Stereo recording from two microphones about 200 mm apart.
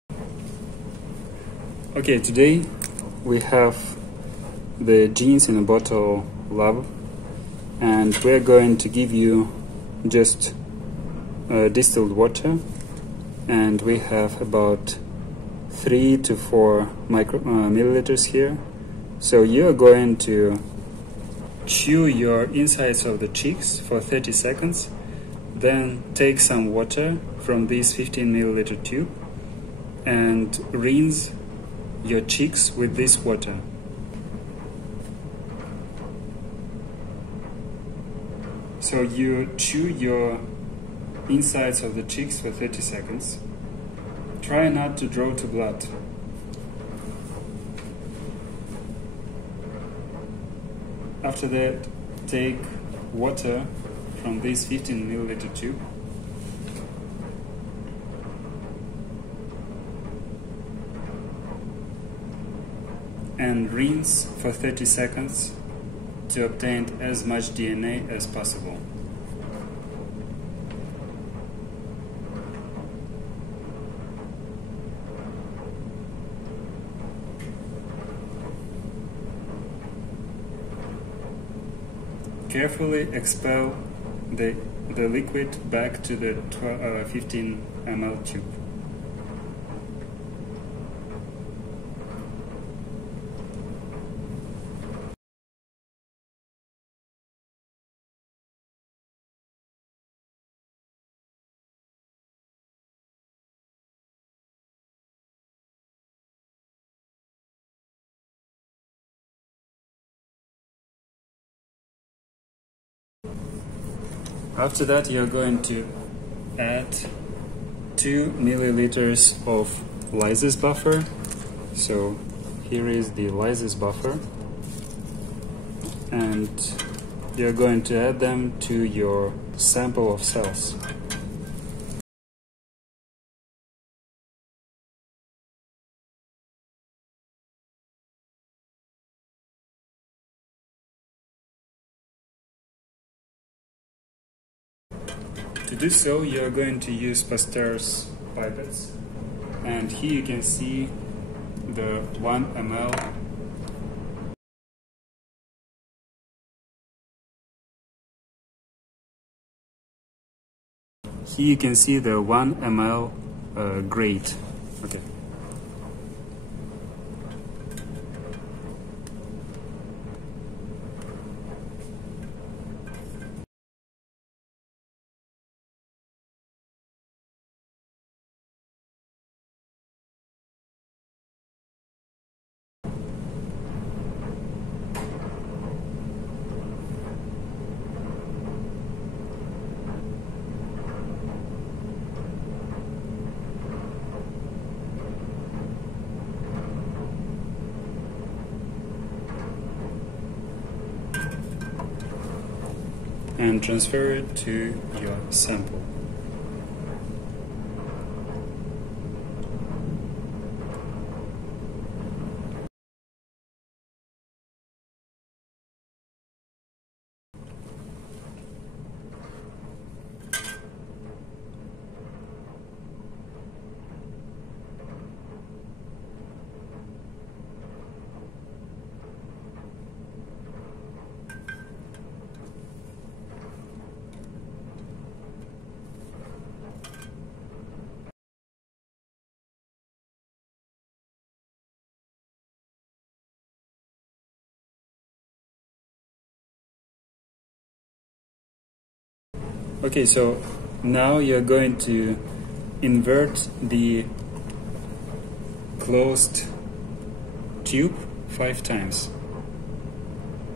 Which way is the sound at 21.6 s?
30° right (ahead or behind).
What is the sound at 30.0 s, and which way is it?
Speech, 30° right (ahead or behind).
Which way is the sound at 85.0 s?
40° right (ahead or behind).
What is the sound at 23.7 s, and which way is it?
Speech, 30° right (ahead or behind).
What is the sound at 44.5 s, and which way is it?
Speech, 40° right (ahead or behind).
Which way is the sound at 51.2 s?
35° right (ahead or behind).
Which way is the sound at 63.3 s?
40° right (ahead or behind).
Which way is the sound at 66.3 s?
40° right (ahead or behind).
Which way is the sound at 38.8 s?
40° right (ahead or behind).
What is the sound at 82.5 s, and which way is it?
Speech, 40° right (ahead or behind).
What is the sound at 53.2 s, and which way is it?
Speech, 40° right (ahead or behind).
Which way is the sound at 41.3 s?
40° right (ahead or behind).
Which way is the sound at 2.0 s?
35° right (ahead or behind).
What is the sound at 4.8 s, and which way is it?
Speech, 20° right (ahead or behind).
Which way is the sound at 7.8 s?
25° right (ahead or behind).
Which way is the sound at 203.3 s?
35° right (ahead or behind).